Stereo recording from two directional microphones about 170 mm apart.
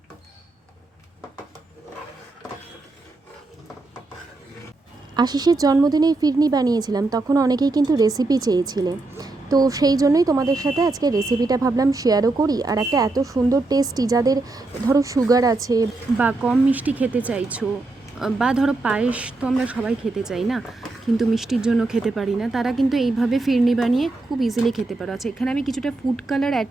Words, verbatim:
আশিসের জন্মদিনেই ফিরনি বানিয়েছিলাম, তখন অনেকেই কিন্তু রেসিপি চেয়েছিলে, তো সেই জন্যই তোমাদের সাথে আজকে রেসিপিটা ভাবলাম শেয়ারও করি। আর একটা এত সুন্দর টেস্টি, যাদের ধরো সুগার আছে বা কম মিষ্টি খেতে চাইছো, বা ধরো পায়েস তো আমরা সবাই খেতে চাই না, কিন্তু মিষ্টির জন্য খেতে পারি না, তারা কিন্তু এইভাবে ফিরনি বানিয়ে খুব ইজিলি খেতে পারো। আচ্ছা, এখানে আমি কিছুটা ফুড কালার অ্যাড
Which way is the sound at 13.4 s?
20° right (ahead or behind).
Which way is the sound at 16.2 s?
10° right (ahead or behind).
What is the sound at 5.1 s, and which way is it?
A woman's voice, 25° right (ahead or behind).